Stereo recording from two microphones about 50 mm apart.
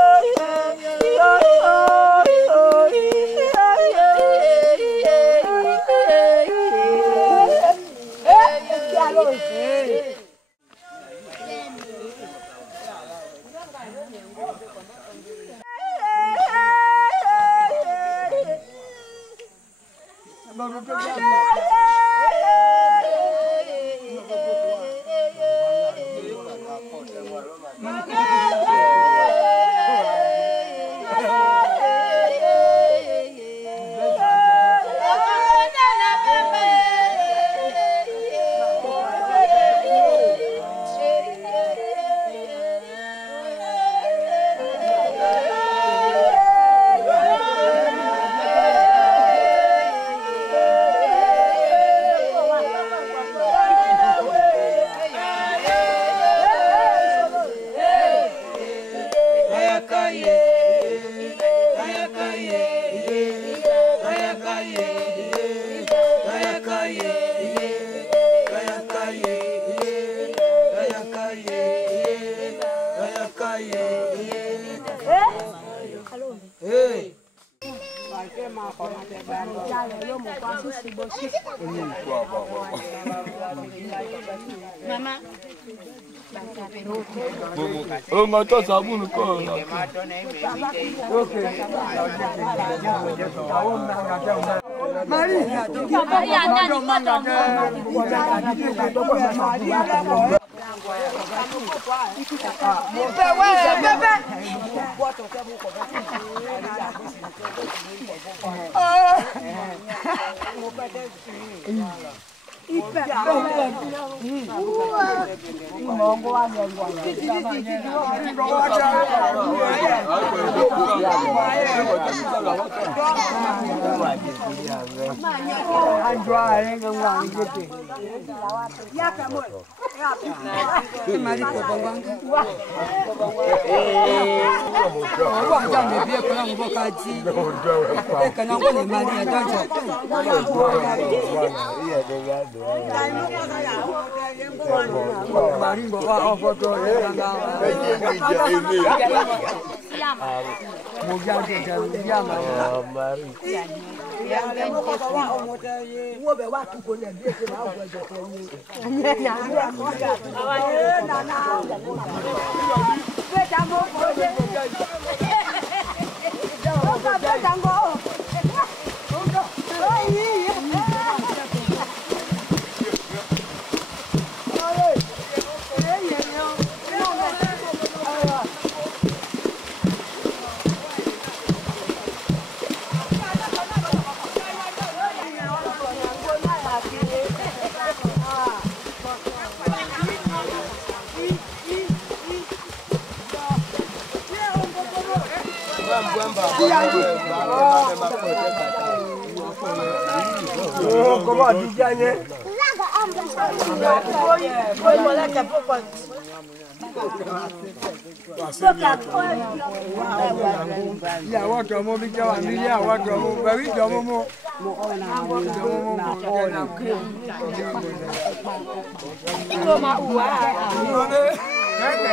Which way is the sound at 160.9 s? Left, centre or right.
Left.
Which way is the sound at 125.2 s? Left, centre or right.
Left.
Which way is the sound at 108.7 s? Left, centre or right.
Centre.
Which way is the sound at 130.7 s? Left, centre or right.
Left.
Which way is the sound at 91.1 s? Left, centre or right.
Left.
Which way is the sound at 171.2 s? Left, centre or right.
Centre.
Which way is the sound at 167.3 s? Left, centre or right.
Left.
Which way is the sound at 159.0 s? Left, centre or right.
Left.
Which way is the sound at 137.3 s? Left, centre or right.
Left.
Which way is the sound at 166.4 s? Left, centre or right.
Centre.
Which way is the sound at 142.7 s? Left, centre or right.
Left.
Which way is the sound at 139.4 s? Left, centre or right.
Left.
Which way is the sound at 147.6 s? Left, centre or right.
Left.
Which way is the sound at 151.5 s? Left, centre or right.
Left.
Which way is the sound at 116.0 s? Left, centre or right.
Centre.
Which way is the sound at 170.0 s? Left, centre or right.
Left.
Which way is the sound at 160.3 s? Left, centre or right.
Left.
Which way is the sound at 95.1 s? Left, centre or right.
Left.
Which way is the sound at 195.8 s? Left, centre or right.
Centre.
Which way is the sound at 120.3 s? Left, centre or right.
Centre.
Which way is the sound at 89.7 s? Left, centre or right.
Left.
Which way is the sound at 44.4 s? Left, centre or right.
Centre.